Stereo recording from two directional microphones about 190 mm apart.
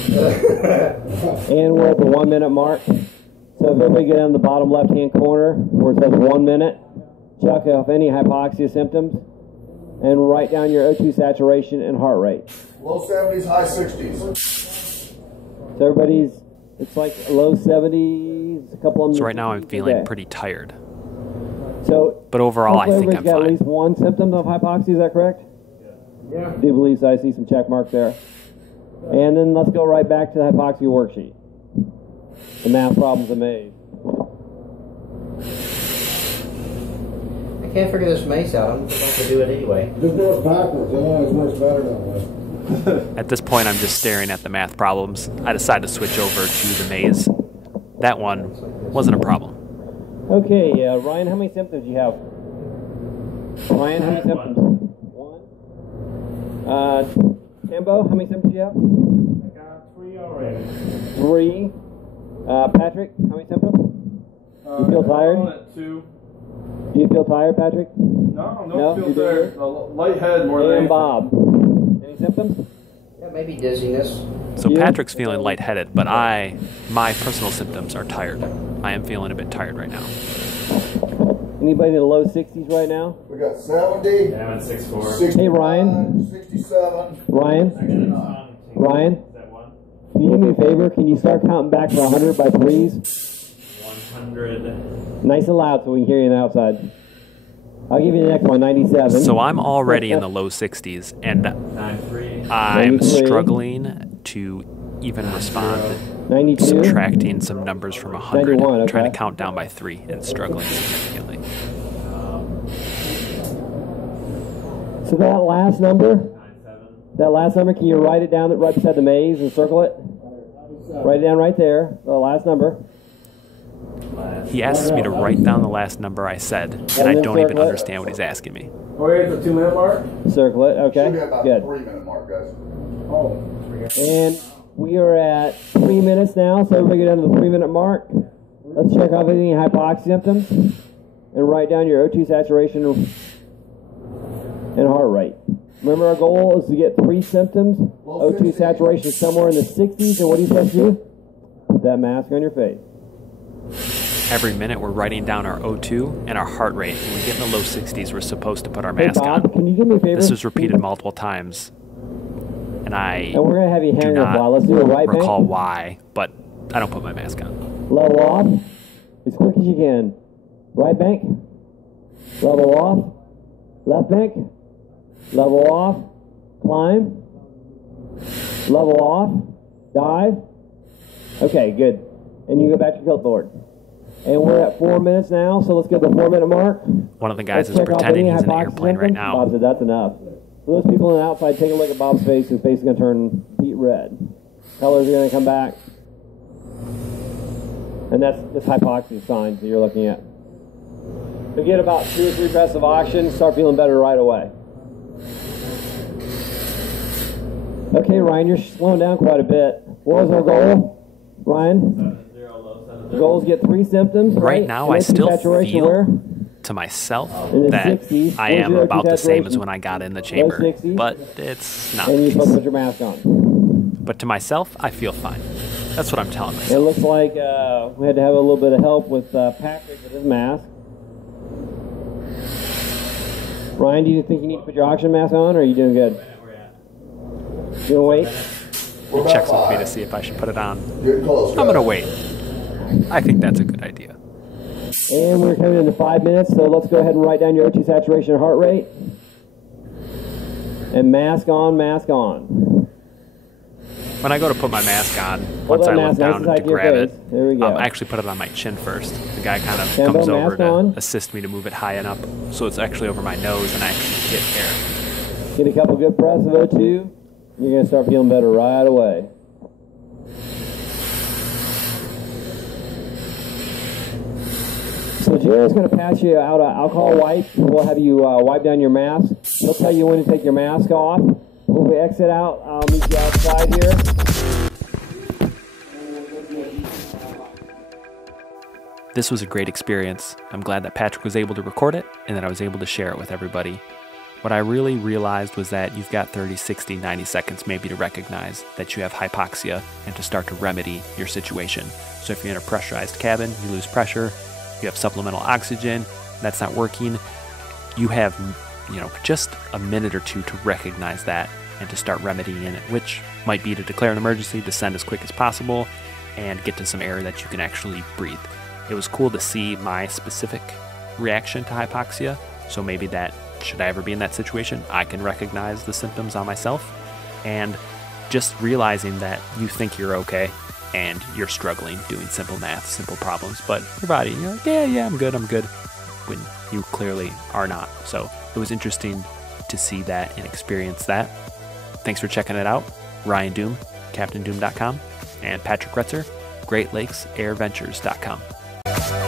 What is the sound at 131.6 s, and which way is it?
Speech, centre (ahead or behind).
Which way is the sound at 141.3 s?
10° left (ahead or behind).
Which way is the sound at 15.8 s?
10° left (ahead or behind).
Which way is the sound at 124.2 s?
Centre (ahead or behind).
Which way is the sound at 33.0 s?
10° left (ahead or behind).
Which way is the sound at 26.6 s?
10° left (ahead or behind).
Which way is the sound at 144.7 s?
10° left (ahead or behind).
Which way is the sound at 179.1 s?
10° left (ahead or behind).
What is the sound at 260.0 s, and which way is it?
Speech, centre (ahead or behind).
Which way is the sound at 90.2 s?
10° left (ahead or behind).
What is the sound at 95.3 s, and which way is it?
Speech, 10° left (ahead or behind).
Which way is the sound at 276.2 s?
10° left (ahead or behind).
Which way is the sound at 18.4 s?
Centre (ahead or behind).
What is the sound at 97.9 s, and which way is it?
Speech, 15° left (ahead or behind).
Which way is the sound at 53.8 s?
10° left (ahead or behind).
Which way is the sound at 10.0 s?
15° left (ahead or behind).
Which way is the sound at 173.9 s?
10° left (ahead or behind).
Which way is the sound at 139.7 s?
10° left (ahead or behind).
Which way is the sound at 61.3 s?
15° left (ahead or behind).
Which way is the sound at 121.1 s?
10° left (ahead or behind).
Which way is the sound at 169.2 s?
15° left (ahead or behind).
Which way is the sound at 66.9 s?
10° left (ahead or behind).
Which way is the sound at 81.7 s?
15° left (ahead or behind).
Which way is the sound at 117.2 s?
10° left (ahead or behind).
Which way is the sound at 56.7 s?
10° left (ahead or behind).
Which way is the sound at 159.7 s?
15° left (ahead or behind).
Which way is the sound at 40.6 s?
15° right (ahead or behind).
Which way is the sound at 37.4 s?
Centre (ahead or behind).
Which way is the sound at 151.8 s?
15° left (ahead or behind).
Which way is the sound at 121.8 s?
Centre (ahead or behind).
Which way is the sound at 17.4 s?
10° left (ahead or behind).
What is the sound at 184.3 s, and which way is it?
A man's voice, 15° left (ahead or behind).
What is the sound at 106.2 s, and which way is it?
Speech, 15° left (ahead or behind).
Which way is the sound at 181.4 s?
10° left (ahead or behind).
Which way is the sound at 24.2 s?
Centre (ahead or behind).